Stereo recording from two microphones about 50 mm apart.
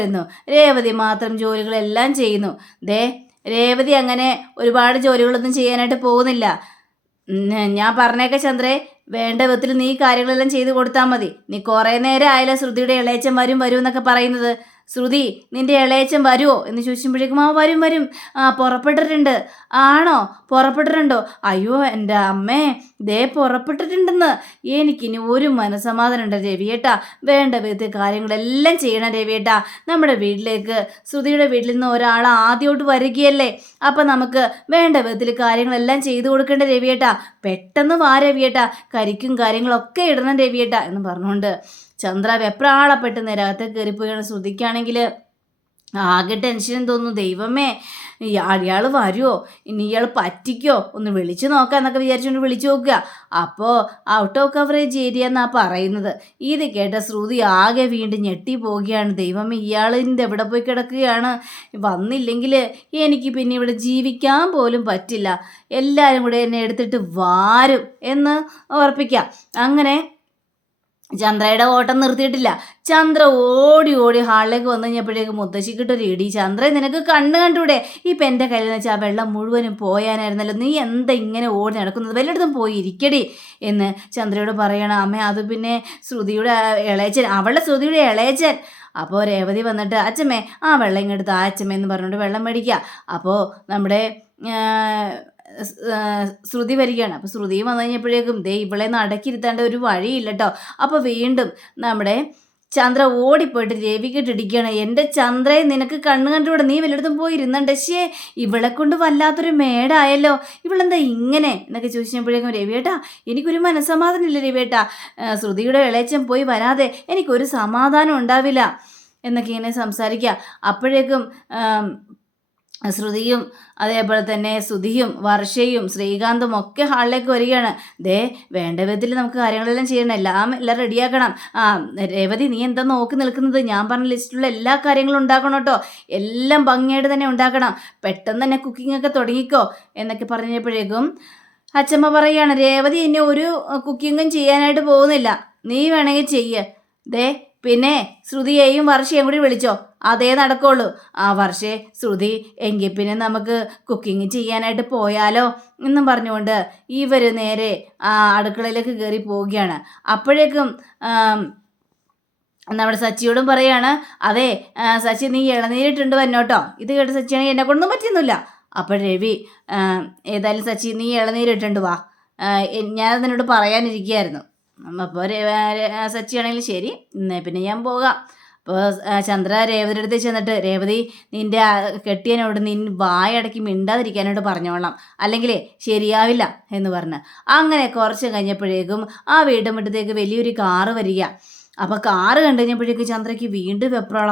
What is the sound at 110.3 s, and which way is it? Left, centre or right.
A woman's voice, right.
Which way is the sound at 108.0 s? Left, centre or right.
Right.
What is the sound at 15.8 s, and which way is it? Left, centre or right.
A woman's voice, centre.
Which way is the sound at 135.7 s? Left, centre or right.
Right.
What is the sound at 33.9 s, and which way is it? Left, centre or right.
A woman's voice, right.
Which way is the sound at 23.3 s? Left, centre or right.
Right.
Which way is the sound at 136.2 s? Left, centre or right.
Right.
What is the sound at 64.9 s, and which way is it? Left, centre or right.
A woman's voice, centre.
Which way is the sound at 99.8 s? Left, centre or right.
Centre.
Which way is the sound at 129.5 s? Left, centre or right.
Centre.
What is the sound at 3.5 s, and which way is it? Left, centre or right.
A woman's voice, right.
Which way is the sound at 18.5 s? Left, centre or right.
Right.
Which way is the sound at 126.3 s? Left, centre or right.
Right.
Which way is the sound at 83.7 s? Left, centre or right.
Right.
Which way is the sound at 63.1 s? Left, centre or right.
Right.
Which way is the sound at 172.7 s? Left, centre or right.
Centre.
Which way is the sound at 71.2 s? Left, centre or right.
Right.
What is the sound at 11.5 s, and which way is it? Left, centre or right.
A woman's voice, right.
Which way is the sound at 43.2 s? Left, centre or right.
Right.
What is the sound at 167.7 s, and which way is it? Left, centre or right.
A woman's voice, right.